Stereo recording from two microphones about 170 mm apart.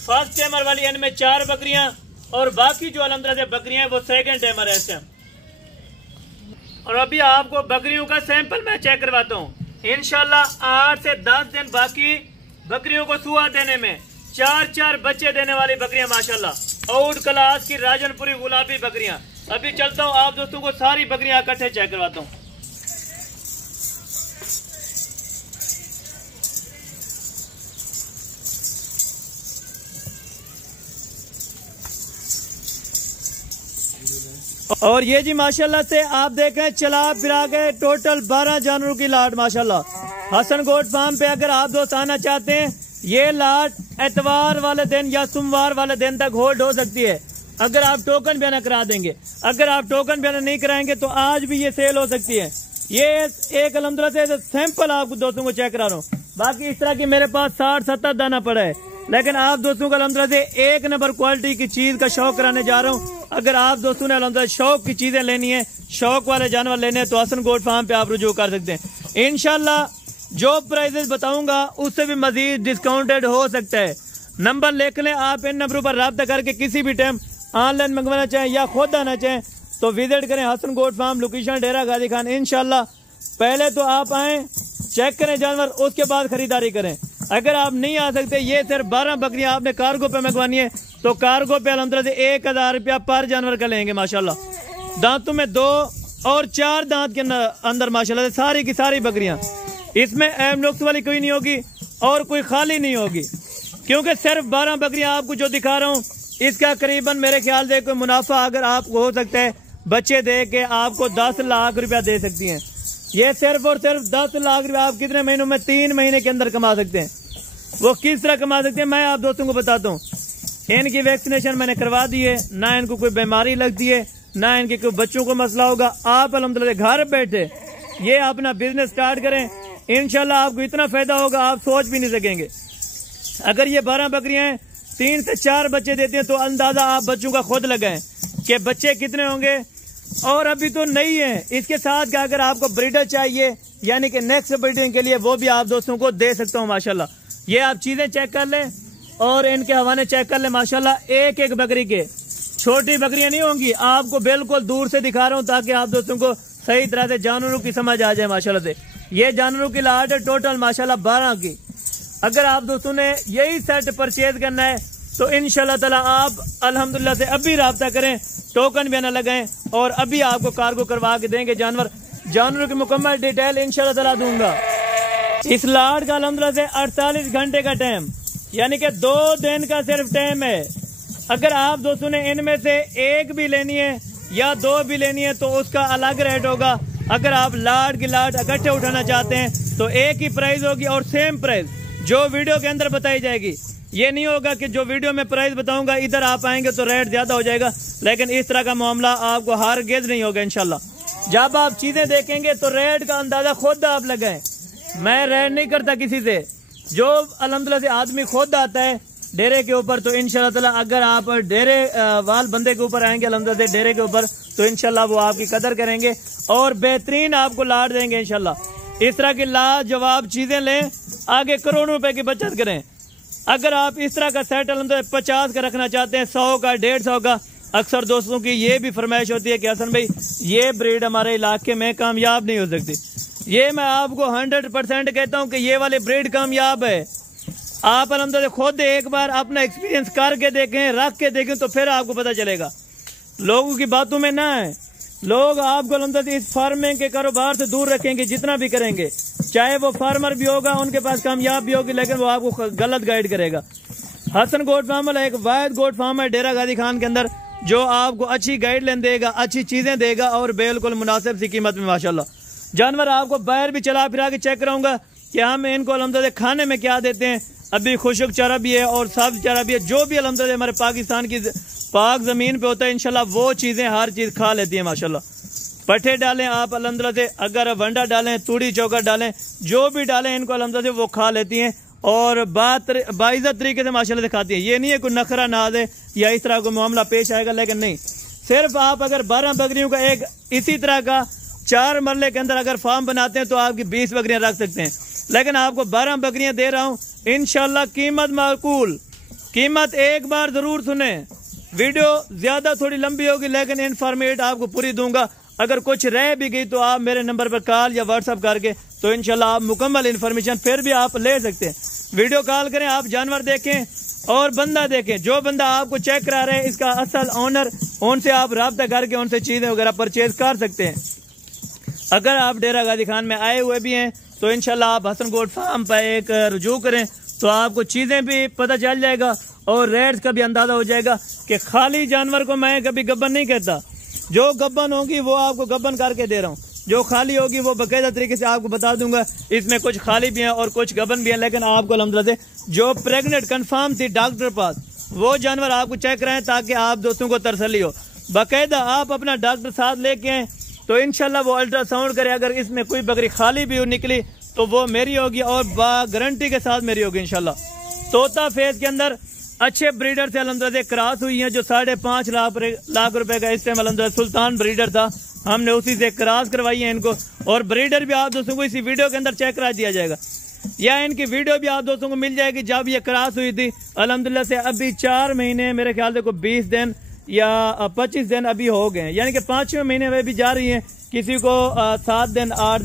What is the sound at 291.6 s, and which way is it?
Speech, 15° left (ahead or behind).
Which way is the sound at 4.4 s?
15° left (ahead or behind).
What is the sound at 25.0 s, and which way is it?
Vehicle, 80° left.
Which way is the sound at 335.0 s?
20° right (ahead or behind).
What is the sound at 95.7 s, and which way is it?
Speech, centre (ahead or behind).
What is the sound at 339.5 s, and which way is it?
Speech, 5° right (ahead or behind).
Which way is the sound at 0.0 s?
25° left (ahead or behind).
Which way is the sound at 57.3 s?
10° right (ahead or behind).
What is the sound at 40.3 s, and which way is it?
Speech, 15° right (ahead or behind).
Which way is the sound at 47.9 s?
25° right (ahead or behind).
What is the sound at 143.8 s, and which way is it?
Speech, 15° left (ahead or behind).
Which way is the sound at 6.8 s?
15° left (ahead or behind).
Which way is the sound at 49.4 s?
10° right (ahead or behind).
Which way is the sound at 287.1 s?
20° right (ahead or behind).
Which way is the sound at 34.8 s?
15° right (ahead or behind).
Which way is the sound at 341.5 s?
45° left (ahead or behind).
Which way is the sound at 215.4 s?
15° right (ahead or behind).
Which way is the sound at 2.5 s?
25° left (ahead or behind).